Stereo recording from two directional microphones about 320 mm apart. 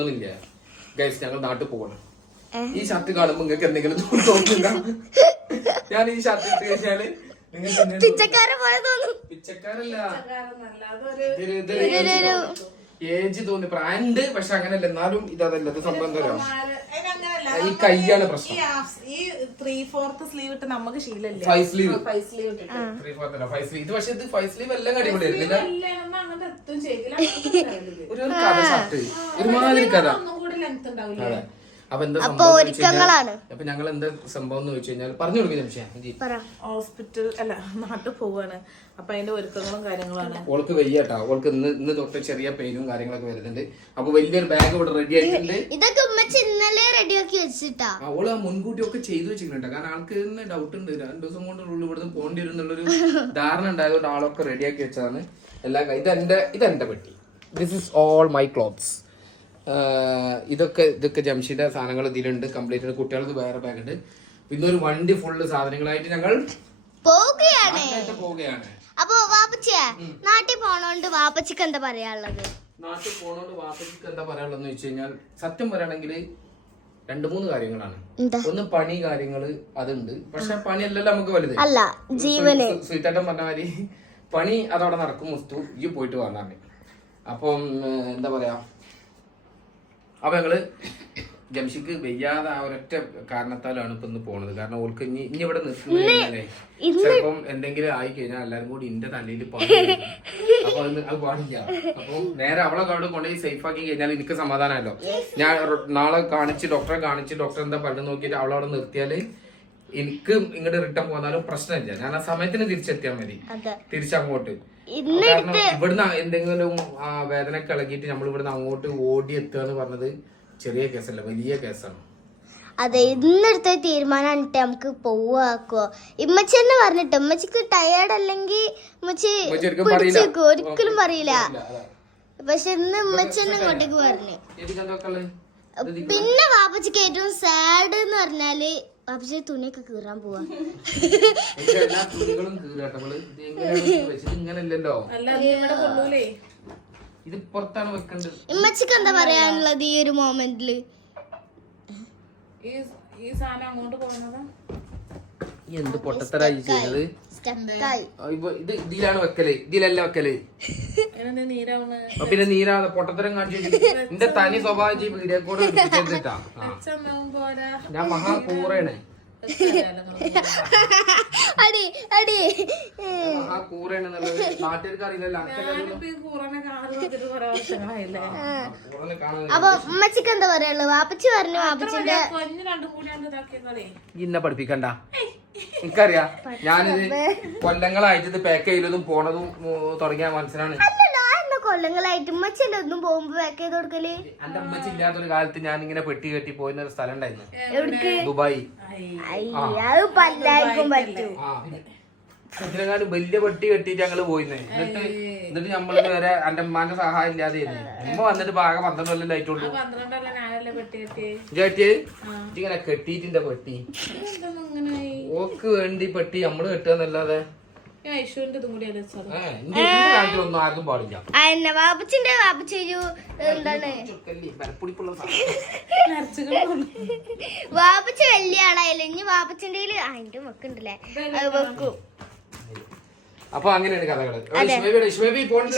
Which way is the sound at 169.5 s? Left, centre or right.
Centre.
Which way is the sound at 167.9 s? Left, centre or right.
Centre.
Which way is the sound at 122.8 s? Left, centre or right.
Centre.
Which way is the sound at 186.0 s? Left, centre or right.
Centre.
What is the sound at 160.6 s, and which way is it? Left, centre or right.
A child's voice, centre.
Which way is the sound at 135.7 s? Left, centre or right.
Centre.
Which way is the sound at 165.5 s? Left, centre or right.
Centre.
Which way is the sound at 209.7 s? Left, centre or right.
Right.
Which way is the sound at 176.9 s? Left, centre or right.
Centre.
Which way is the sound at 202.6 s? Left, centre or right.
Centre.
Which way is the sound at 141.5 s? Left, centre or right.
Centre.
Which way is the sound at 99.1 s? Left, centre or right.
Centre.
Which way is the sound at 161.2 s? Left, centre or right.
Right.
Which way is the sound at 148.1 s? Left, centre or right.
Centre.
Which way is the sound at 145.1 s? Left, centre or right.
Right.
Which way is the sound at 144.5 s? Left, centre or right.
Centre.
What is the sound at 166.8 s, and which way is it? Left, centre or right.
Speech, right.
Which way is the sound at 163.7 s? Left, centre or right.
Centre.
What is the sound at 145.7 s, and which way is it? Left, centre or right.
A child's voice, centre.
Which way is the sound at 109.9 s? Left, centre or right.
Centre.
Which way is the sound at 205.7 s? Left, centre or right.
Centre.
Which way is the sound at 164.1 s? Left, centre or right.
Centre.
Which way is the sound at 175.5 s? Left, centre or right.
Right.